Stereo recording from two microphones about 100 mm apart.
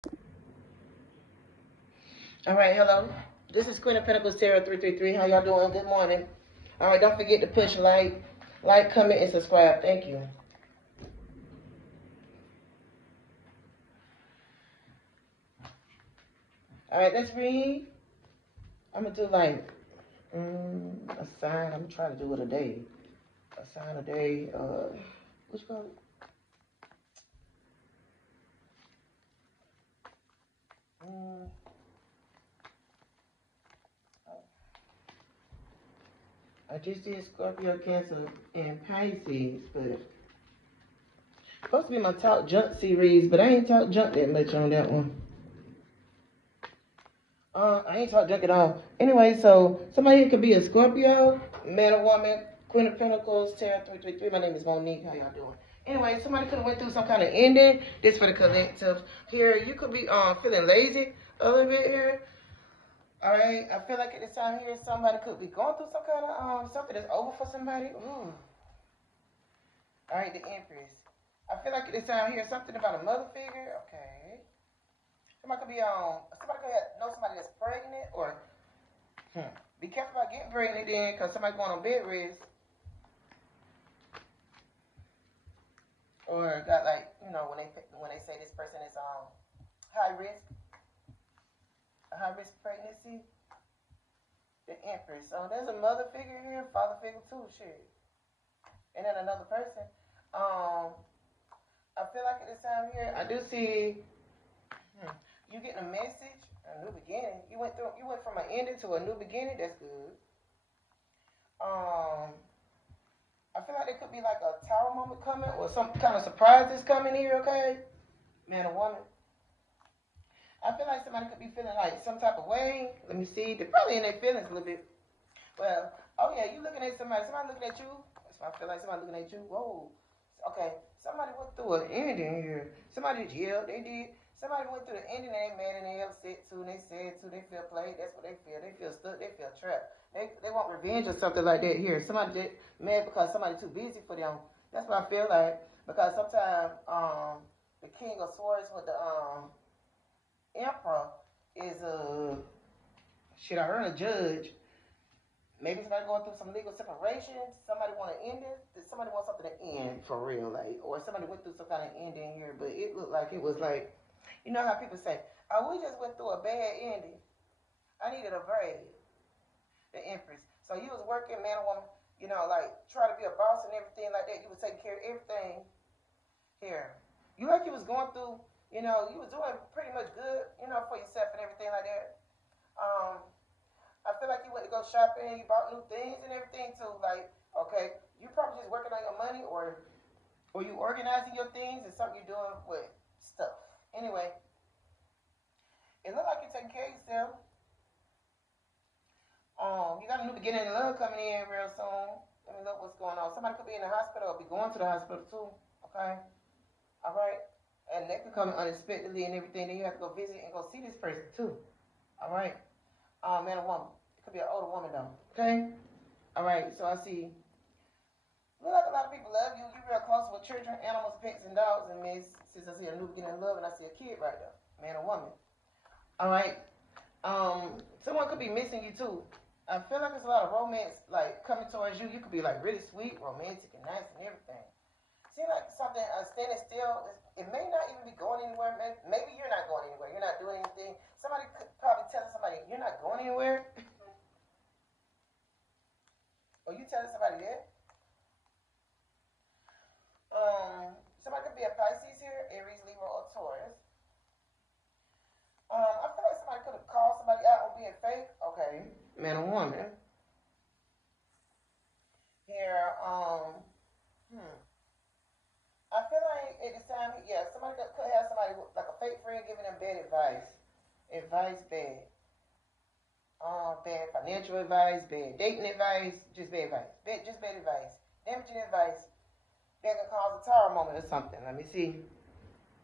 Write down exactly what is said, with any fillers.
All right, hello. This is Queen of Pentacles Tarot three three three. How y'all doing? Good morning. All right, don't forget to push like, like, comment, and subscribe. Thank you. All right, let's read. I'm going to do like um, a sign. I'm going to try to do it a day. A sign a day. Uh, what you call it? Um, I just did Scorpio, Cancer, and Pisces, but supposed to be my Talk Junk series, but I ain't talk junk that much on that one. Uh, I ain't talk junk at all. Anyway, so somebody could be a Scorpio, man or woman, Queen of Pentacles, Tarot three three three. My name is Monique. How y'all doing? Anyway, somebody could have went through some kind of ending. This for the collective. Here, you could be um feeling lazy a little bit here. All right, I feel like at this time here, somebody could be going through some kind of, um, something that's over for somebody. Ooh. All right, the Empress. I feel like at this time here, something about a mother figure. Okay. Somebody could be, um, somebody could have, know somebody that's pregnant, or, hmm. Be careful about getting pregnant then, because somebody going on bed rest. Or got like, you know, when they, when they say this person is, um, high risk. A high-risk pregnancy, the Empress. So there's a mother figure here, father figure too, shit. And then another person. Um, I feel like at this time here, I do see hmm, you getting a message, a new beginning. You went through, you went from an ending to a new beginning. That's good. Um, I feel like there could be like a tower moment coming, or some kind of surprise is coming here. Okay, man or woman. I feel like somebody could be feeling like some type of way. Let me see. They're probably in their feelings a little bit. Well, oh yeah, you looking at somebody. Somebody looking at you. That's why I feel like somebody looking at you. Whoa. Okay. Somebody went through an ending here. Somebody did, yeah, they did. Somebody went through the ending and they mad and they upset too. And they sad too. They feel played. That's what they feel. They feel stuck. They feel trapped. They they want revenge or something like that here. Somebody just mad because somebody too busy for them. That's what I feel like. Because sometimes um the King of Swords with the um Emperor is a, shit, I heard a judge. Maybe somebody going through some legal separation. Somebody want to end it. Somebody want something to end for real, like, or somebody went through some kind of ending here, but it looked like it was like, you know how people say, oh, we just went through a bad ending. I needed a break. The Empress. So you was working, man or woman, you know, like, try to be a boss and everything like that. You was taking care of everything here. You like you was going through, you know, you was doing pretty much good, you know, for yourself and everything like that. Um, I feel like you went to go shopping, you bought new things and everything too. Like, okay, you probably just working on your money, or or you organizing your things, and something you're doing with stuff. Anyway, it looked like you're taking care of yourself. Um, you got a new beginning in love coming in real soon. Let me look what's going on. Somebody could be in the hospital or be going to the hospital too. Okay, all right. And that could come unexpectedly and everything. Then you have to go visit and go see this person too. All right. Um, man or woman. It could be an older woman though. Okay. All right. So I see. Look like a lot of people love you. You're real close with children, animals, pets, and dogs. And miss, since I see a new beginning in love, and I see a kid right there. Man or woman. All right. Um, someone could be missing you too. I feel like there's a lot of romance like coming towards you. You could be like really sweet, romantic, and nice and everything. Seems like something uh, standing still. It may not even be going anywhere. Maybe you're not going anywhere. You're not doing anything. Somebody could probably tell somebody you're not going anywhere. Or you telling somebody that. Um, somebody could be a Pisces here, Aries, Libra, or Taurus. Um, I feel like somebody could have called somebody out on being fake. Okay, man or woman. Here, um, hmm. I feel like at the time, yeah, somebody could, could have somebody like a fake friend giving them bad advice. Advice bad. Um, bad financial advice, bad dating advice, just bad advice. Bad, just bad advice. Damaging advice that can cause a tower moment or something. Let me see.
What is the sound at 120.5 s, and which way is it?
A woman's voice, 15° right (ahead or behind).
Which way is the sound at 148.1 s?
15° right (ahead or behind).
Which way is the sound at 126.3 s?
15° right (ahead or behind).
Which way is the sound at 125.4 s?
15° right (ahead or behind).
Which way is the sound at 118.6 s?
15° right (ahead or behind).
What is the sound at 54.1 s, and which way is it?
A woman's voice, 15° right (ahead or behind).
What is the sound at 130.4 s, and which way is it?
A woman's voice, 15° right (ahead or behind).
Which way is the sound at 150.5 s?
15° right (ahead or behind).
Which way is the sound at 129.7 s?
Centre (ahead or behind).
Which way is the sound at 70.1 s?
15° right (ahead or behind).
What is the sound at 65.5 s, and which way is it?
A woman's voice, 15° right (ahead or behind).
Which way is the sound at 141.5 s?
15° right (ahead or behind).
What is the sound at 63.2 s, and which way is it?
A woman's voice, 15° right (ahead or behind).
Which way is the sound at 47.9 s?
15° right (ahead or behind).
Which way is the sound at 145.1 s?
15° right (ahead or behind).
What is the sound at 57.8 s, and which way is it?
Speech, 55° right (ahead or behind).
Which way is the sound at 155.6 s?
15° right (ahead or behind).